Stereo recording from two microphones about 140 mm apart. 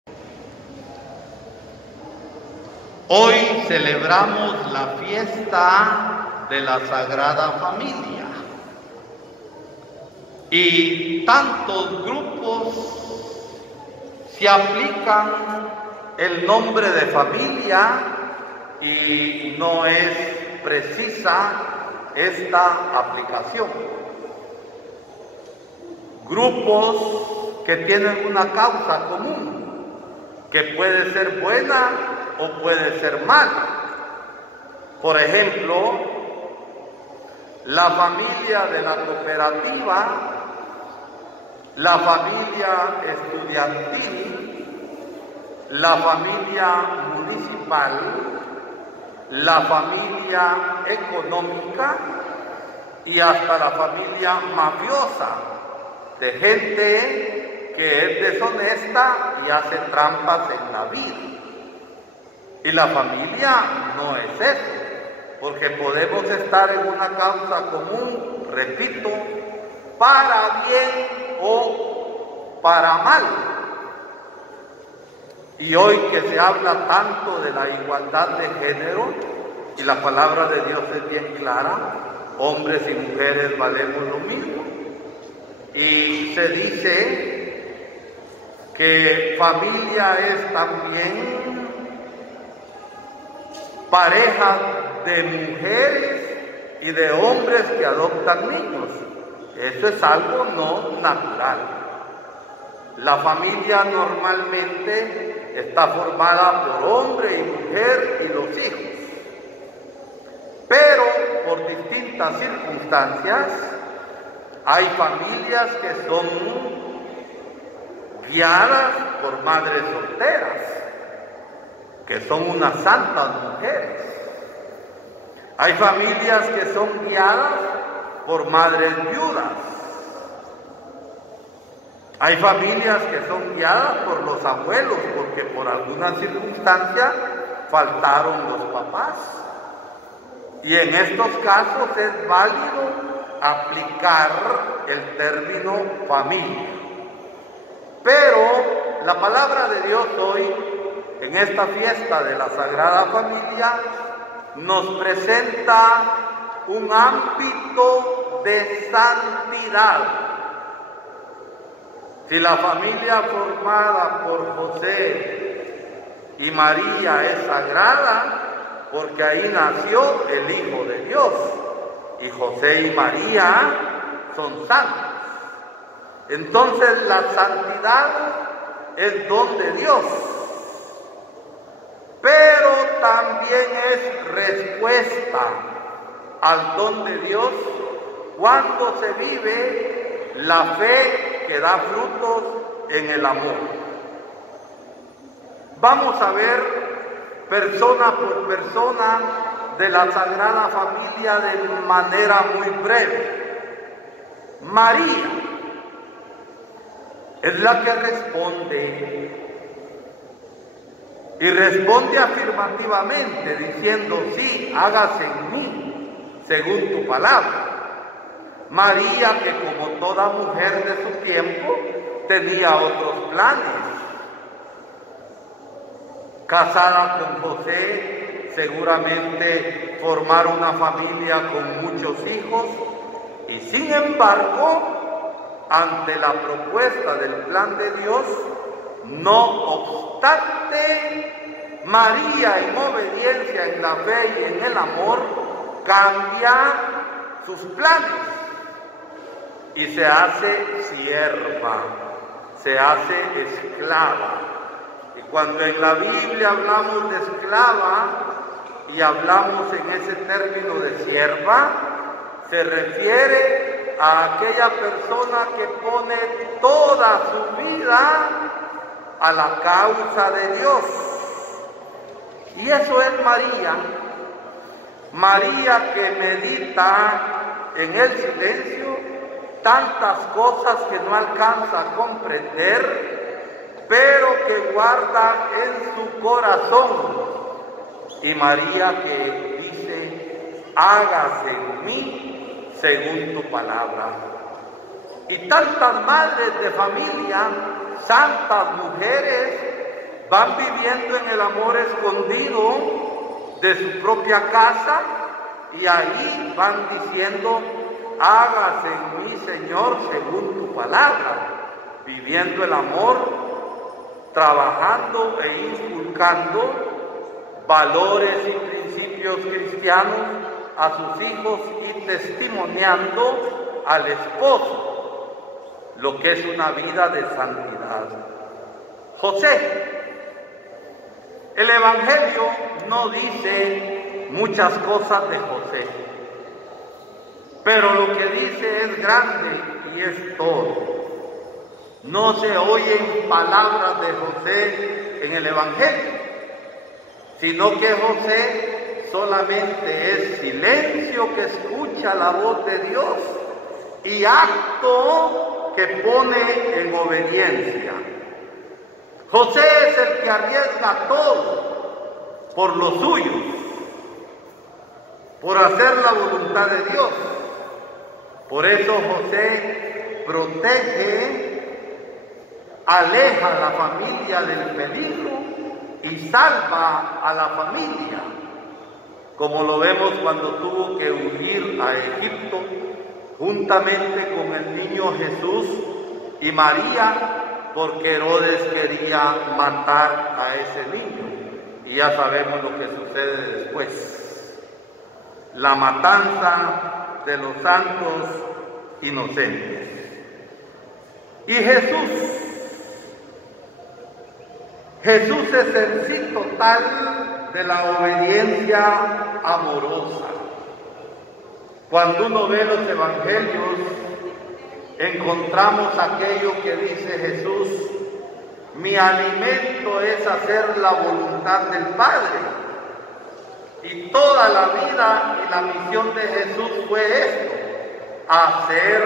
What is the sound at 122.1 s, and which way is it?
A man's voice, 20° right (ahead or behind).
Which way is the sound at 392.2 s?
20° right (ahead or behind).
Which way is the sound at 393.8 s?
15° left (ahead or behind).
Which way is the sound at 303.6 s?
20° right (ahead or behind).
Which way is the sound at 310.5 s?
20° right (ahead or behind).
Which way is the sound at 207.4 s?
20° right (ahead or behind).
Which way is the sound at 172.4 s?
20° right (ahead or behind).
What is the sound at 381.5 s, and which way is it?
A man's voice, 20° right (ahead or behind).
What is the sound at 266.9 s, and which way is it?
A man's voice, 20° right (ahead or behind).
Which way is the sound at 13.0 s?
30° right (ahead or behind).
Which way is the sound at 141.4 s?
20° right (ahead or behind).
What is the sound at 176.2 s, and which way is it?
A man's voice, 25° right (ahead or behind).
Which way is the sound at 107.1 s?
20° right (ahead or behind).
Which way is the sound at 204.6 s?
20° right (ahead or behind).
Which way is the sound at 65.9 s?
20° right (ahead or behind).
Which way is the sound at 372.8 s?
20° right (ahead or behind).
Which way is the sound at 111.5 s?
20° right (ahead or behind).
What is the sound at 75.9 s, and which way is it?
A man's voice, 20° right (ahead or behind).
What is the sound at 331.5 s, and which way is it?
A man's voice, 20° right (ahead or behind).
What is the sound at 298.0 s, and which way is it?
A man's voice, 20° right (ahead or behind).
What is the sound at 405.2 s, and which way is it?
A man's voice, 15° right (ahead or behind).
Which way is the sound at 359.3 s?
20° right (ahead or behind).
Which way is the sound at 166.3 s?
20° right (ahead or behind).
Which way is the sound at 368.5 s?
20° right (ahead or behind).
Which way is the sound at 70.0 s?
20° right (ahead or behind).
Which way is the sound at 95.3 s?
20° right (ahead or behind).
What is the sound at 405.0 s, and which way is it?
A man's voice, 15° right (ahead or behind).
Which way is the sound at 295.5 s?
20° right (ahead or behind).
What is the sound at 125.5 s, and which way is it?
A man's voice, 20° right (ahead or behind).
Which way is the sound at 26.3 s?
20° right (ahead or behind).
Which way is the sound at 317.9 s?
15° left (ahead or behind).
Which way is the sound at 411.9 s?
15° right (ahead or behind).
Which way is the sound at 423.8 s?
10° right (ahead or behind).